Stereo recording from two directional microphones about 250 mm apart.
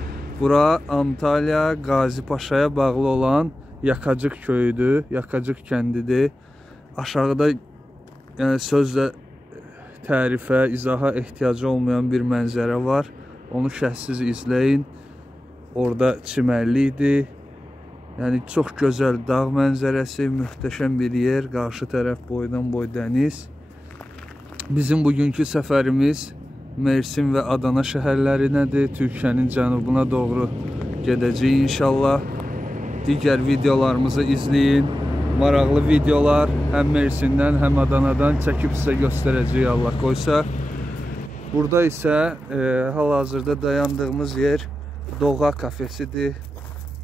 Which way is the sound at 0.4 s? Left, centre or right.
Centre.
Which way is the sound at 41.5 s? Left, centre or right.
Centre.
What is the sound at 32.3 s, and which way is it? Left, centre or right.
Vehicle, right.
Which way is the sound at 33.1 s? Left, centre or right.
Centre.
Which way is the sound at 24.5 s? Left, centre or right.
Centre.